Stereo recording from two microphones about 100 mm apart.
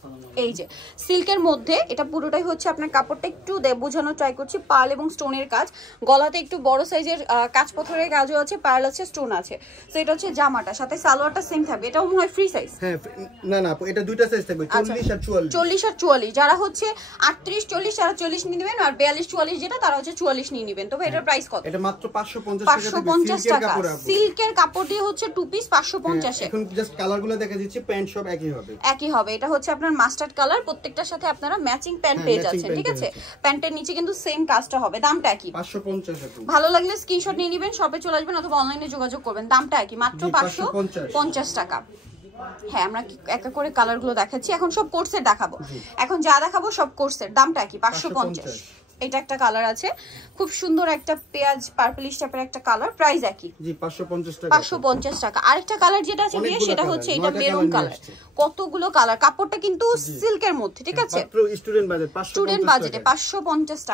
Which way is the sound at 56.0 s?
80° right.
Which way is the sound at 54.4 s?
45° right (ahead or behind).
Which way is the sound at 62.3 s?
40° right (ahead or behind).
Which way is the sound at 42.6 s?
40° right (ahead or behind).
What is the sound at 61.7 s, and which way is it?
Speech, 5° right (ahead or behind).